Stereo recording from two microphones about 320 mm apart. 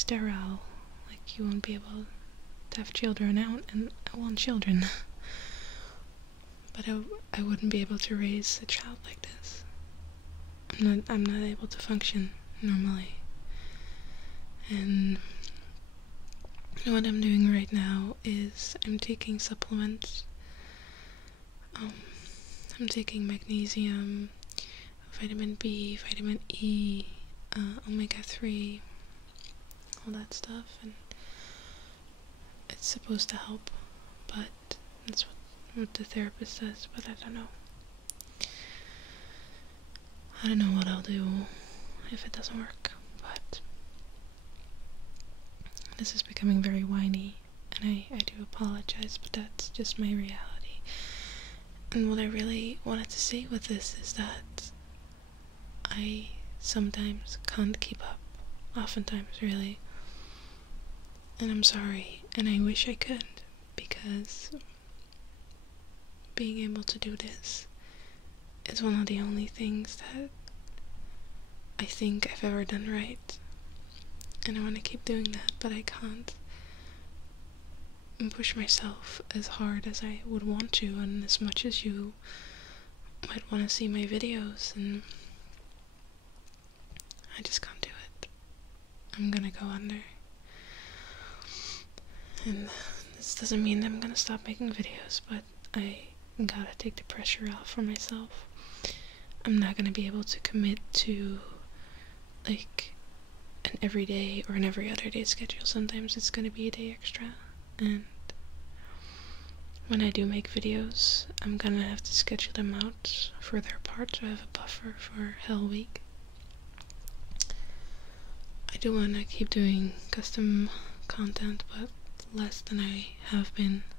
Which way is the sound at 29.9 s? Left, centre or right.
Centre.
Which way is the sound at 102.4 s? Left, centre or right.
Right.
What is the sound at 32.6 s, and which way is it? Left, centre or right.
Speech, right.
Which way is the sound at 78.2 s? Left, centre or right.
Left.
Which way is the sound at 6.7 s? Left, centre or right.
Left.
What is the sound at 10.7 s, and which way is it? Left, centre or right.
Speech, left.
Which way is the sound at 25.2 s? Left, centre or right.
Left.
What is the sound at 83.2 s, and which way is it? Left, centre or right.
Speech, left.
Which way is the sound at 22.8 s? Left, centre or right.
Left.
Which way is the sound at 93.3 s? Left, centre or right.
Right.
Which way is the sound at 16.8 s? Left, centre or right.
Left.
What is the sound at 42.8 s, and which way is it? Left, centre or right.
Whispering, right.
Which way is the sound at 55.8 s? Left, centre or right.
Right.